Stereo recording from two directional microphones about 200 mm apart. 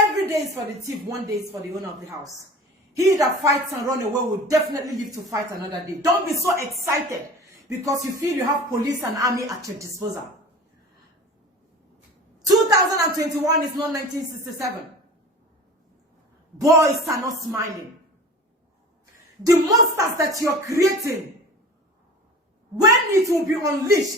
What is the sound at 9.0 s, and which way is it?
Speech, 15° right (ahead or behind).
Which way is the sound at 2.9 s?
15° right (ahead or behind).